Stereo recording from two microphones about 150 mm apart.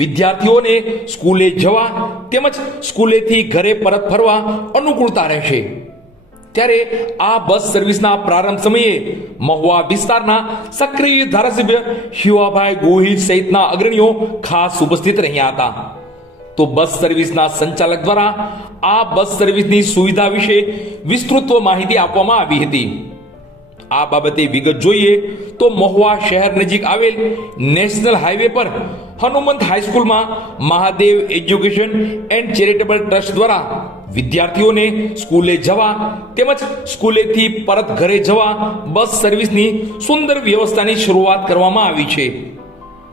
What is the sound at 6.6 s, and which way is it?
A man's voice, 45° left (ahead or behind).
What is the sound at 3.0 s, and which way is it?
A man's voice, 50° left (ahead or behind).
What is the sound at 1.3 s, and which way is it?
A man's voice, 55° left (ahead or behind).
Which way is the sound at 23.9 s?
50° left (ahead or behind).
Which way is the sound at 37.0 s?
55° left (ahead or behind).